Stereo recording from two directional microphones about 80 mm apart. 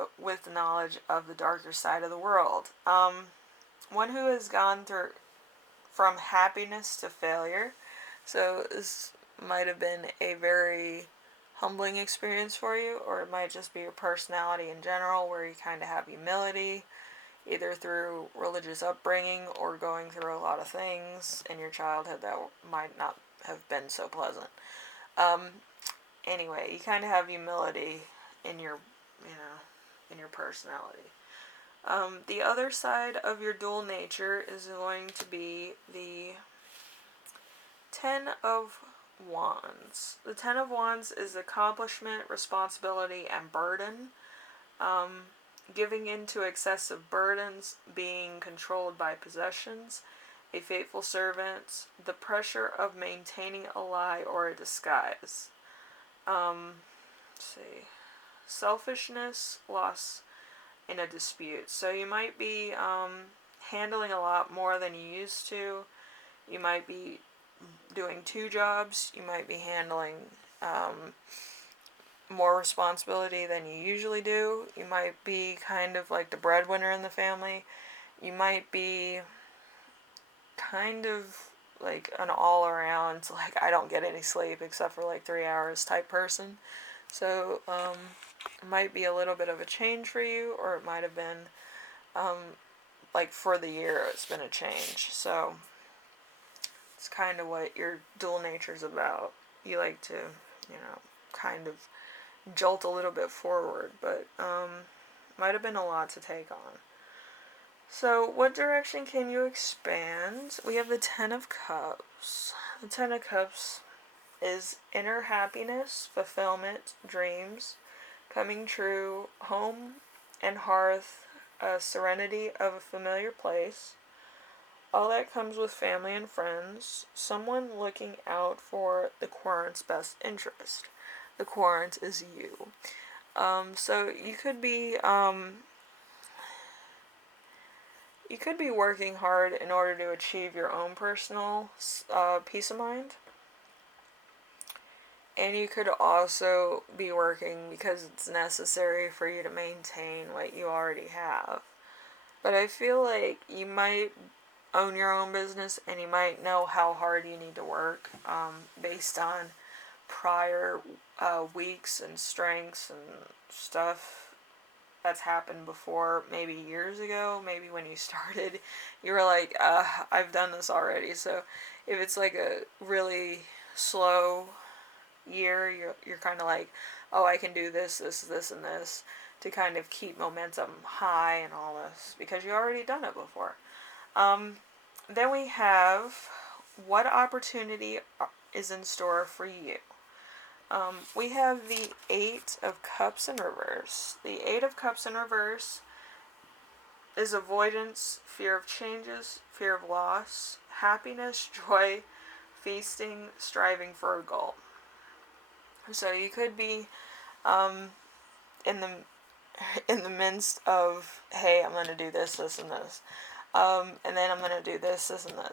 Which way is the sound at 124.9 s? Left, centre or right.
Right.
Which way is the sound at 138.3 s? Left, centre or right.
Right.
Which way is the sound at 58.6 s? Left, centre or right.
Right.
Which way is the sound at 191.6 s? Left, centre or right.
Right.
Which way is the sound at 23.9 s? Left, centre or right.
Right.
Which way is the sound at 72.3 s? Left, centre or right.
Right.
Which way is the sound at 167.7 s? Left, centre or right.
Right.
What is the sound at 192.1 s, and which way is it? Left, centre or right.
Speech, right.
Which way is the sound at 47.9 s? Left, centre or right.
Right.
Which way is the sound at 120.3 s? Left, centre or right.
Right.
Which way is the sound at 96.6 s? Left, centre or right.
Right.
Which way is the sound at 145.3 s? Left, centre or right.
Right.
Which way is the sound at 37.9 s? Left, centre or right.
Right.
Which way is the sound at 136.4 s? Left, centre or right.
Right.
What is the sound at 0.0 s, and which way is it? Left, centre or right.
Speech, right.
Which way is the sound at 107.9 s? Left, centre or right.
Right.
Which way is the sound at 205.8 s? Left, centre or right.
Right.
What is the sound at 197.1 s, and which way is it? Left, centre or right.
Speech, right.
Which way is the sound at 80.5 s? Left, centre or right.
Right.